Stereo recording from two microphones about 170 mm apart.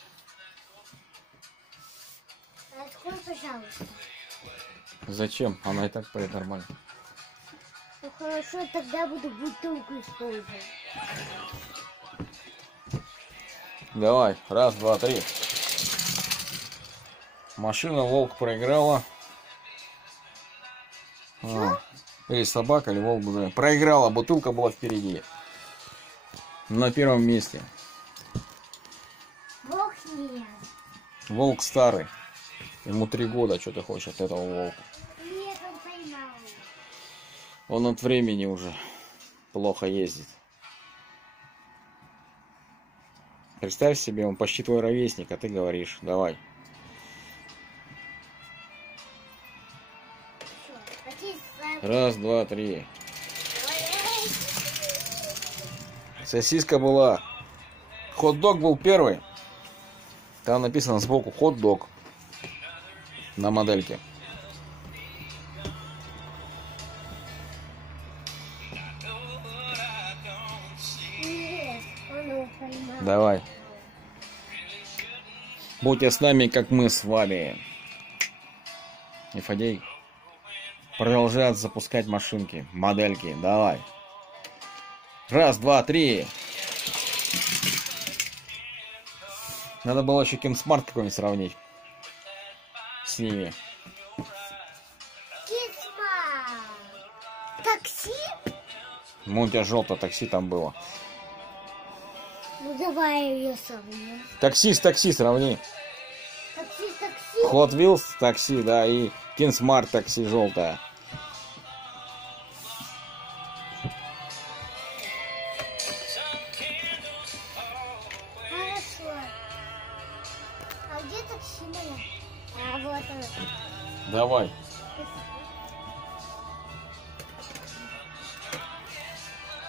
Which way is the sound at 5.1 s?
35° right (ahead or behind).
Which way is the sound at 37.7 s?
Centre (ahead or behind).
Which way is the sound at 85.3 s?
10° right (ahead or behind).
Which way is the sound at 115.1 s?
50° right (ahead or behind).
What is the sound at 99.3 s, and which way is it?
Speech, 20° right (ahead or behind).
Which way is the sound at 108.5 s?
15° right (ahead or behind).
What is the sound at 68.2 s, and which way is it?
Music, 50° right (ahead or behind).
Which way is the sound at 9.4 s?
10° left (ahead or behind).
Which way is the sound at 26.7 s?
15° left (ahead or behind).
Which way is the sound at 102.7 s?
30° right (ahead or behind).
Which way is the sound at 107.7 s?
15° right (ahead or behind).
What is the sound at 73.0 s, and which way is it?
Speech, 5° left (ahead or behind).